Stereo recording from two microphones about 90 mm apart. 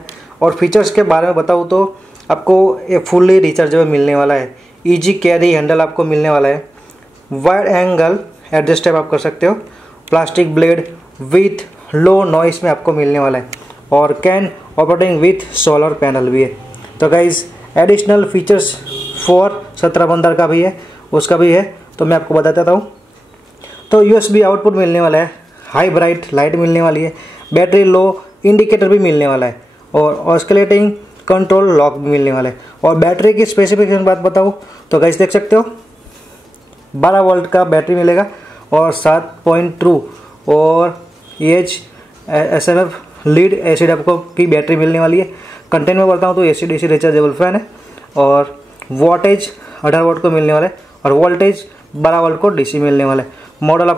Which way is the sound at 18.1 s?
20° left (ahead or behind).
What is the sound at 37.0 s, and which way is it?
Speech, 20° left (ahead or behind).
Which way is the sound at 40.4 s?
5° left (ahead or behind).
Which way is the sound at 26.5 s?
35° left (ahead or behind).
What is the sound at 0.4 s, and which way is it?
Speech, centre (ahead or behind).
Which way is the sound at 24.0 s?
30° left (ahead or behind).